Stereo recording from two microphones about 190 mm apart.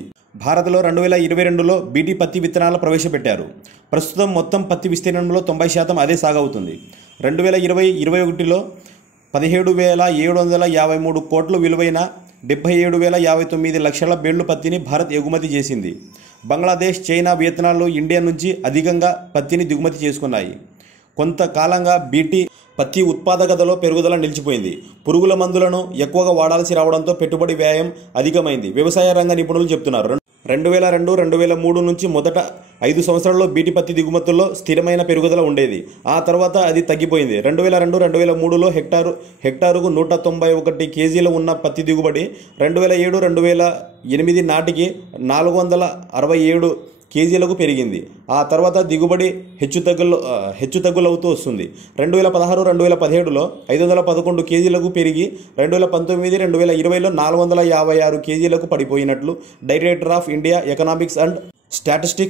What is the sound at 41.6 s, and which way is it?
A man's voice, 40° right (ahead or behind).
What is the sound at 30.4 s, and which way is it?
A man's voice, 45° right (ahead or behind).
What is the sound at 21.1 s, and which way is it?
A man's voice, 40° right (ahead or behind).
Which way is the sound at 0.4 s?
40° right (ahead or behind).